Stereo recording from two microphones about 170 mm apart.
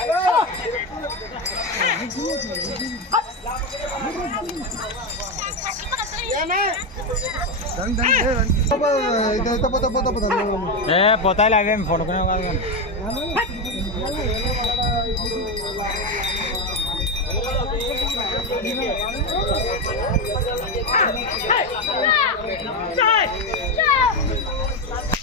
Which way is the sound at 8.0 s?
55° right (ahead or behind).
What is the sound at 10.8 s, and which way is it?
Speech, 35° left (ahead or behind).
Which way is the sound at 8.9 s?
40° left (ahead or behind).